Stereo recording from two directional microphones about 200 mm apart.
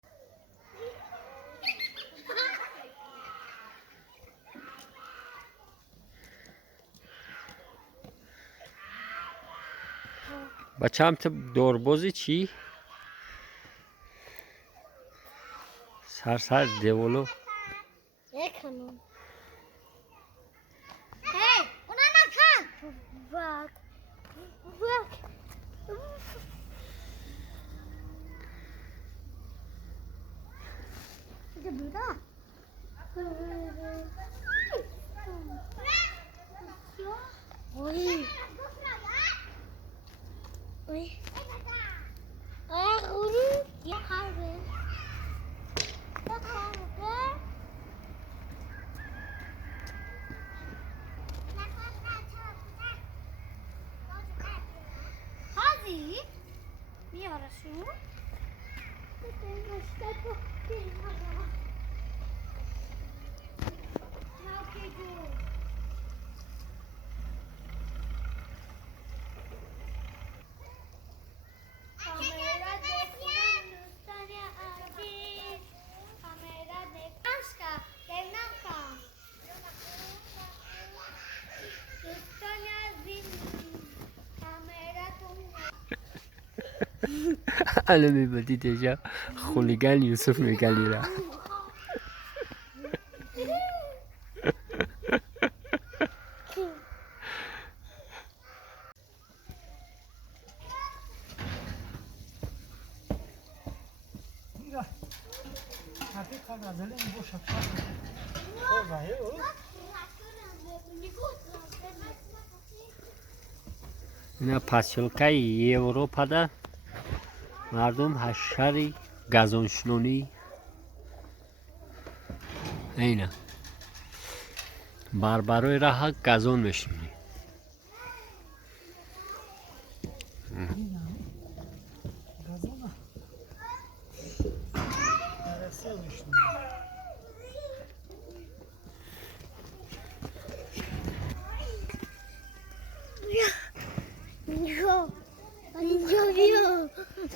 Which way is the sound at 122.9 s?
Centre (ahead or behind).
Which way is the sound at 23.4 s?
10° left (ahead or behind).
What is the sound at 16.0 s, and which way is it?
Speech, 5° left (ahead or behind).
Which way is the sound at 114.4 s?
5° left (ahead or behind).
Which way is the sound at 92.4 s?
5° right (ahead or behind).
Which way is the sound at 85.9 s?
5° right (ahead or behind).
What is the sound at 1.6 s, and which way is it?
Goose, 30° left (ahead or behind).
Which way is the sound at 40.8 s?
25° left (ahead or behind).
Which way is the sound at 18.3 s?
25° left (ahead or behind).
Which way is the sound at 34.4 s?
10° left (ahead or behind).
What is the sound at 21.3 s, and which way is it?
Children playing, 50° left (ahead or behind).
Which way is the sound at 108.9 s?
Centre (ahead or behind).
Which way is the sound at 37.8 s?
20° left (ahead or behind).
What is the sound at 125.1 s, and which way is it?
A man's voice, 5° right (ahead or behind).